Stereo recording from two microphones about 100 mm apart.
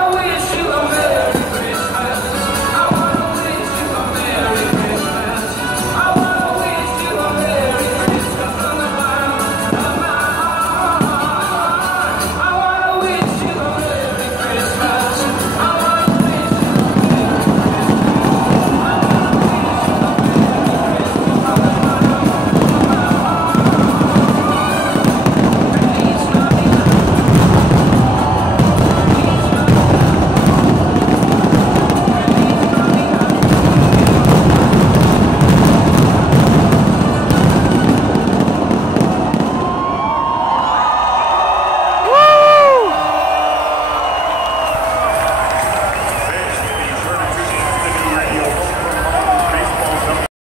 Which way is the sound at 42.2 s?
15° right (ahead or behind).